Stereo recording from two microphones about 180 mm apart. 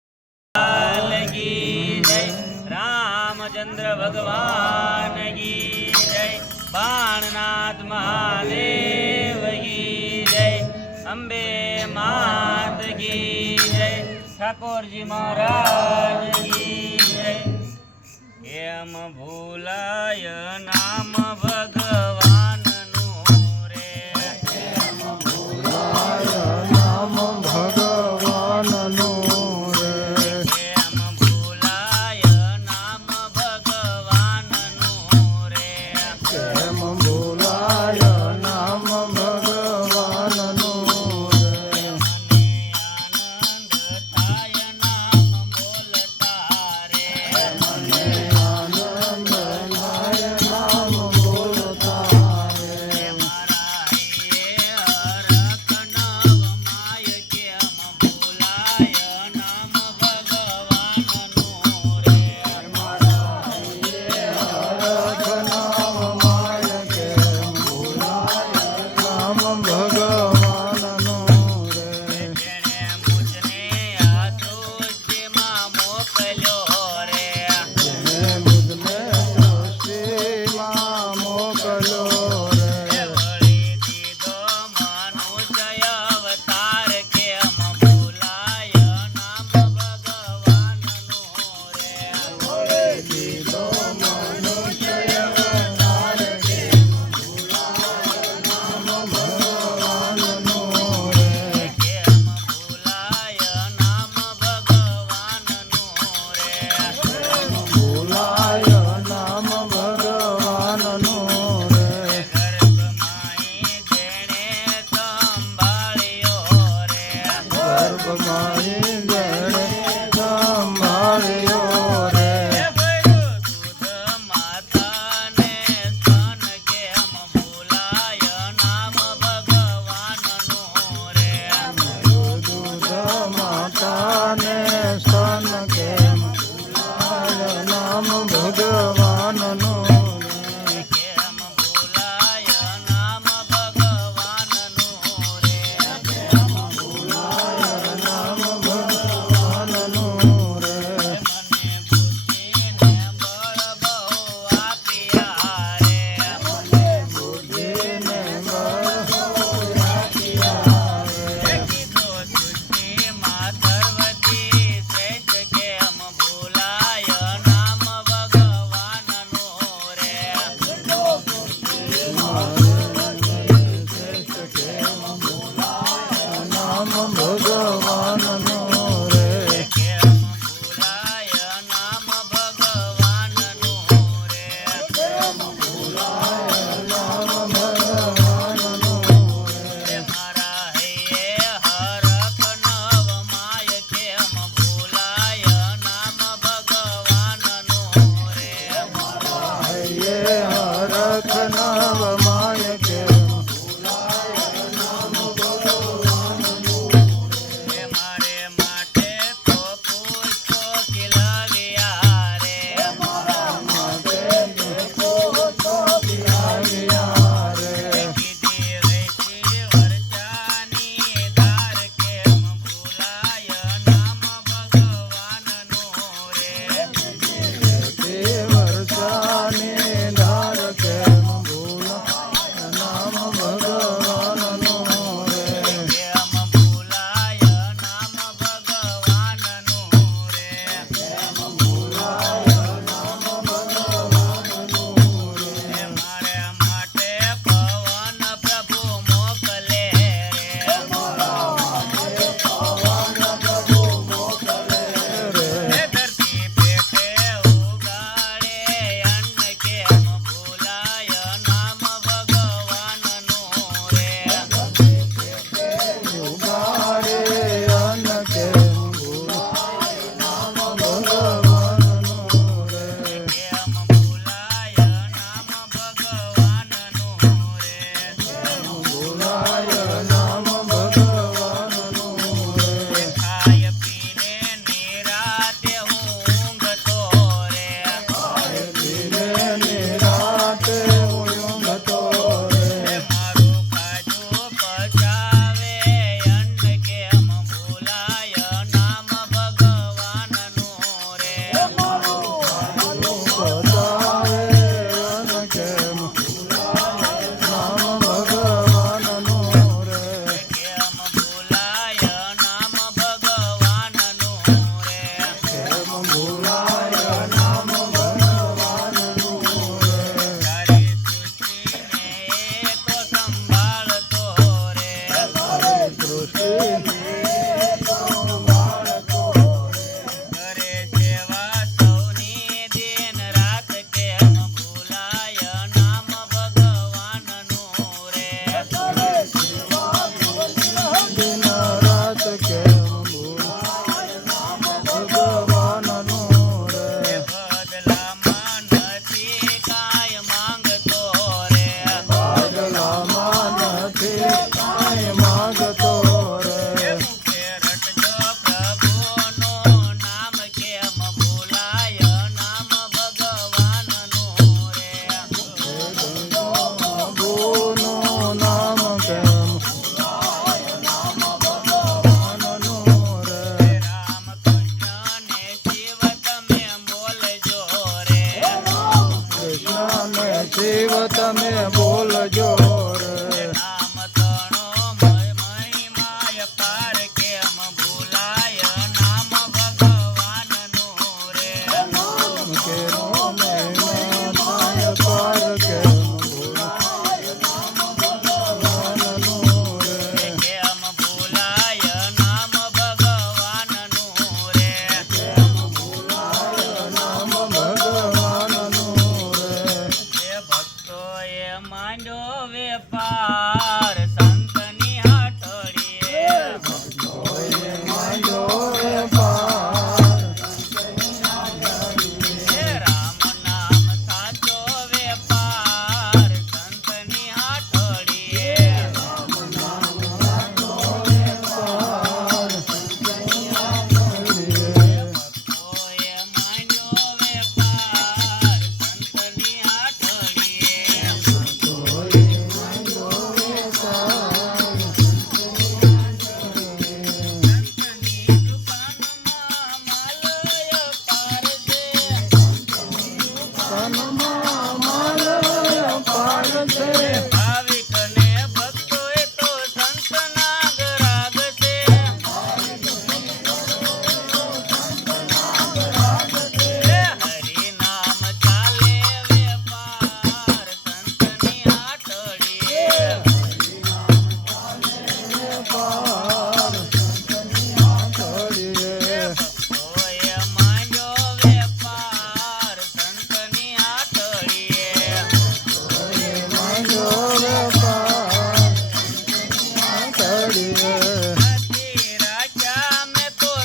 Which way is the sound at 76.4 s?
5° left (ahead or behind).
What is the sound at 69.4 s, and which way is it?
Music, 10° left (ahead or behind).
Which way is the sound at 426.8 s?
5° right (ahead or behind).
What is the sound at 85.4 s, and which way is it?
Music, 10° right (ahead or behind).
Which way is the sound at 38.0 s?
10° left (ahead or behind).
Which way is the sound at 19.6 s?
5° left (ahead or behind).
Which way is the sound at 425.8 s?
10° left (ahead or behind).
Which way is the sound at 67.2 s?
15° left (ahead or behind).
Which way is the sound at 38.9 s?
10° left (ahead or behind).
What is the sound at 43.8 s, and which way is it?
Music, 45° left (ahead or behind).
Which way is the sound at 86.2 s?
10° left (ahead or behind).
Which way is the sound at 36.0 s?
10° left (ahead or behind).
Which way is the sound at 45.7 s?
30° left (ahead or behind).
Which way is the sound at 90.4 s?
30° right (ahead or behind).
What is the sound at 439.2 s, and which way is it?
Music, 35° left (ahead or behind).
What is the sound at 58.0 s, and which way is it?
Music, 40° left (ahead or behind).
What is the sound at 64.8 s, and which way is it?
Music, centre (ahead or behind).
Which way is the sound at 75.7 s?
15° right (ahead or behind).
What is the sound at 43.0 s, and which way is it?
Music, 20° left (ahead or behind).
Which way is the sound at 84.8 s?
5° left (ahead or behind).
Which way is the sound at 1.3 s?
Centre (ahead or behind).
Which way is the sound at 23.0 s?
15° right (ahead or behind).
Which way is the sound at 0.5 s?
Centre (ahead or behind).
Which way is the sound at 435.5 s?
25° left (ahead or behind).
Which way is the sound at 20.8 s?
5° left (ahead or behind).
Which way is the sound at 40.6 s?
Centre (ahead or behind).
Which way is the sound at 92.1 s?
15° right (ahead or behind).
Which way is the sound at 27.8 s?
15° right (ahead or behind).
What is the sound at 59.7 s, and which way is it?
Music, 30° left (ahead or behind).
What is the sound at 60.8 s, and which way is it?
Music, 45° left (ahead or behind).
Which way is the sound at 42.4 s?
40° left (ahead or behind).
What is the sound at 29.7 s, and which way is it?
Music, 10° left (ahead or behind).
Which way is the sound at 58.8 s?
55° left (ahead or behind).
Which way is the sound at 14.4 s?
Centre (ahead or behind).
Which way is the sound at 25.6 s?
10° left (ahead or behind).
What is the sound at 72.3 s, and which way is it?
Music, 15° right (ahead or behind).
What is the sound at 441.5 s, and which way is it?
Music, 40° left (ahead or behind).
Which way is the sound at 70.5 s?
10° left (ahead or behind).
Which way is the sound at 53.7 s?
65° left (ahead or behind).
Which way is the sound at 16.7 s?
Centre (ahead or behind).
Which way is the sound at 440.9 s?
65° left (ahead or behind).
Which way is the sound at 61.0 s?
20° left (ahead or behind).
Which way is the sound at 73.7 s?
5° left (ahead or behind).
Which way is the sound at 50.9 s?
40° left (ahead or behind).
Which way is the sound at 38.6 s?
15° right (ahead or behind).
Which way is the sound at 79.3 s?
Centre (ahead or behind).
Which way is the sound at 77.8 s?
25° right (ahead or behind).